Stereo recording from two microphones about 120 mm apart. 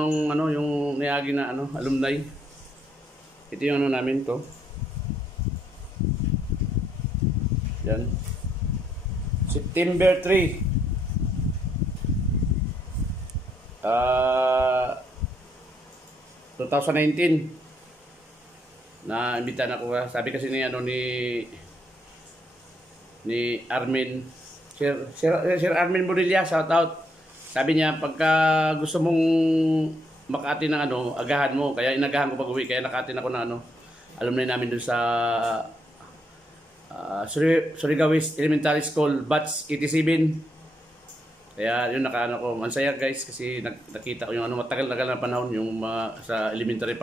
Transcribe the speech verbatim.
Yung ano, yung Niyagi na ano, alumni. Ito yung ano namin to. Yan. September three. Uh, twenty nineteen. Na imbitahan ako. Sabi kasi ni ano ni ni Armin, Sir, Sir, Sir Armin Bonilla, shout out. Sabi niya, pagka gusto mong makati ng ano, agahan mo. Kaya inagahan ko pag-uwi. Kaya nakatin ako ng ano, alumni namin doon sa uh, Surigao West Elementary School, batch eighty-seven. Kaya yun, nakaano ko. Mansaya guys, kasi nakita ko yung ano, matagal-tagal na panahon yung uh, sa elementary pa.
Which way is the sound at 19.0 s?
10° right (ahead or behind).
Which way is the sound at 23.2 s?
10° right (ahead or behind).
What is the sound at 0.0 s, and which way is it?
Speech, 10° right (ahead or behind).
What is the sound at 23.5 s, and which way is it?
Speech, 10° right (ahead or behind).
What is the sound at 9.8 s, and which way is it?
Speech, 15° right (ahead or behind).